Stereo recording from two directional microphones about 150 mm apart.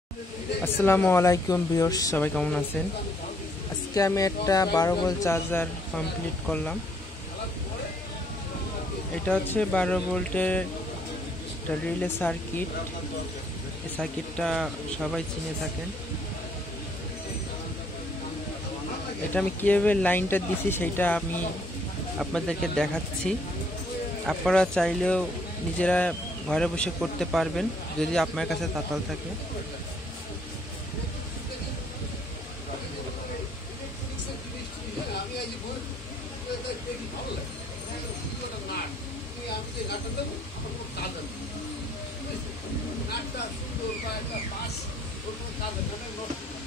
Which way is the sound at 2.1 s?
10° left (ahead or behind).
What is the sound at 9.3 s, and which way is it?
Speech, 10° left (ahead or behind).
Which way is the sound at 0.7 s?
15° left (ahead or behind).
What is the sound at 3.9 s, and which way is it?
Speech, 20° left (ahead or behind).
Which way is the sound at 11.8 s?
10° left (ahead or behind).